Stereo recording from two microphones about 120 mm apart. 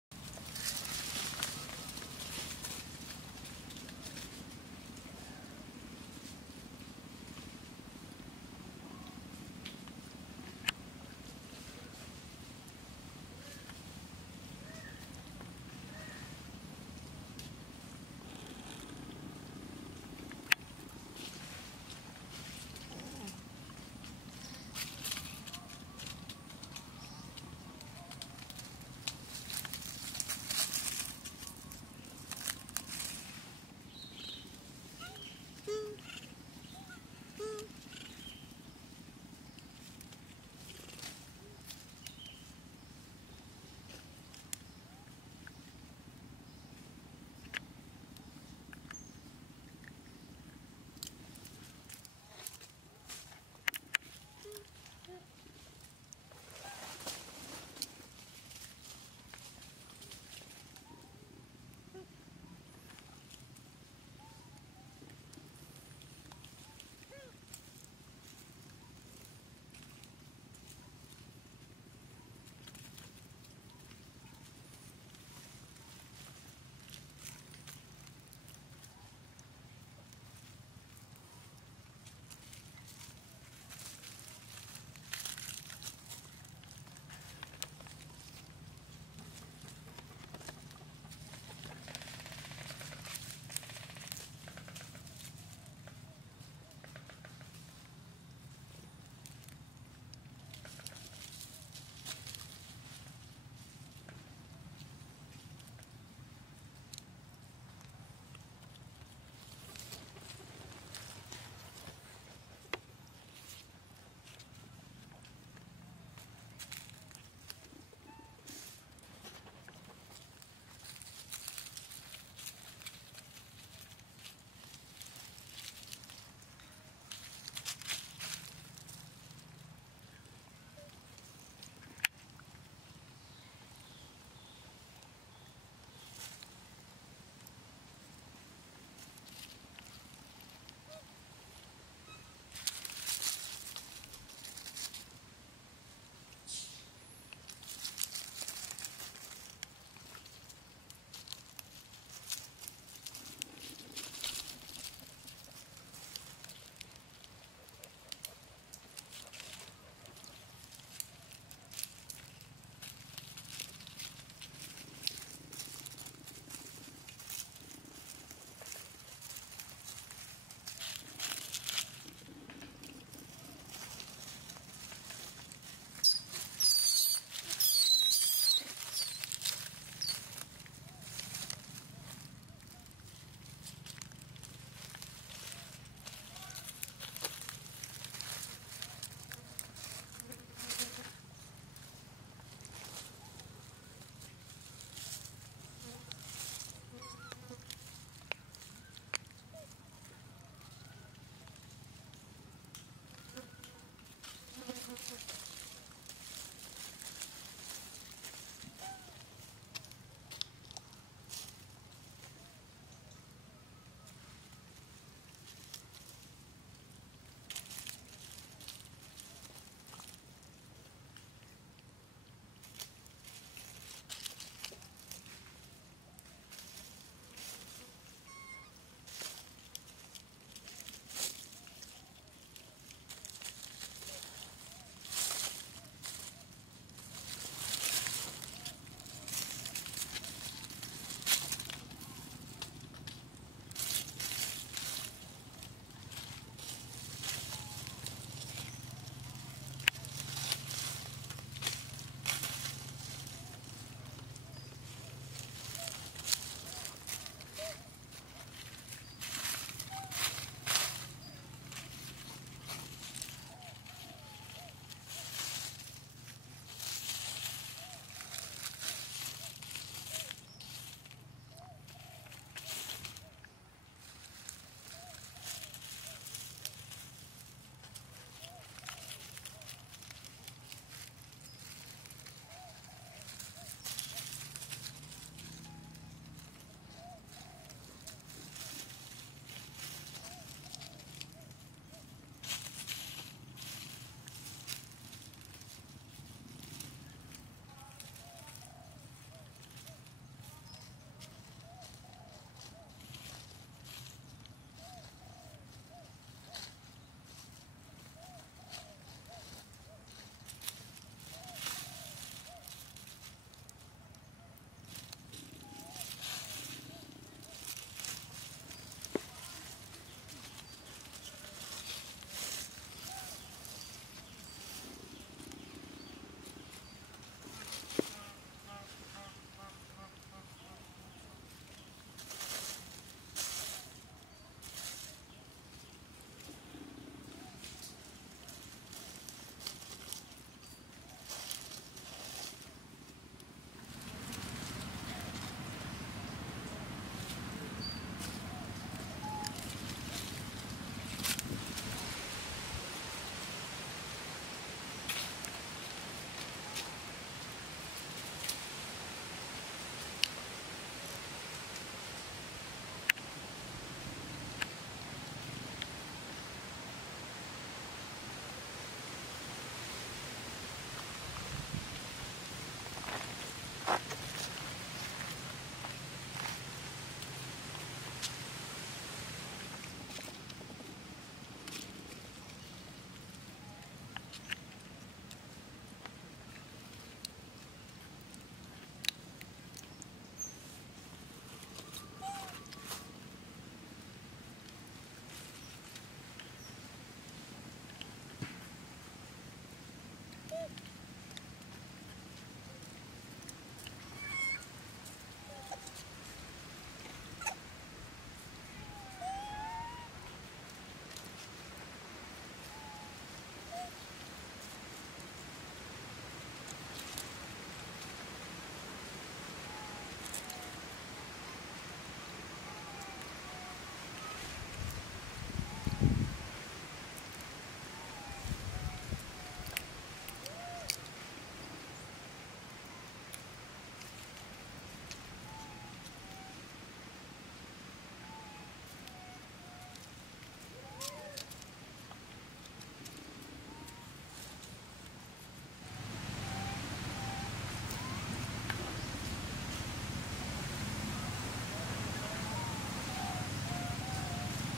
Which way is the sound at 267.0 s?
30° left (ahead or behind).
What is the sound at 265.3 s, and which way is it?
Crushing, 30° left (ahead or behind).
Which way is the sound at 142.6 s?
10° right (ahead or behind).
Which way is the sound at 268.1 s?
15° right (ahead or behind).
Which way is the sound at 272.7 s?
25° left (ahead or behind).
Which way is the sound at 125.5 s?
Centre (ahead or behind).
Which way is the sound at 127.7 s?
5° right (ahead or behind).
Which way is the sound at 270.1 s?
30° left (ahead or behind).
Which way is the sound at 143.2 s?
35° right (ahead or behind).